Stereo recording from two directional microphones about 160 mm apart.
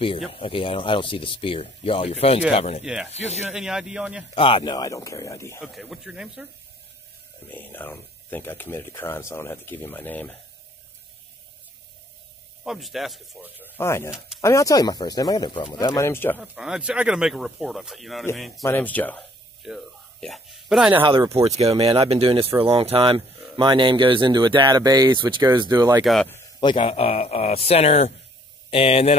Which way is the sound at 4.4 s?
30° left (ahead or behind).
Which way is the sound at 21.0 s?
30° right (ahead or behind).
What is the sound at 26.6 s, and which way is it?
Speech, 30° left (ahead or behind).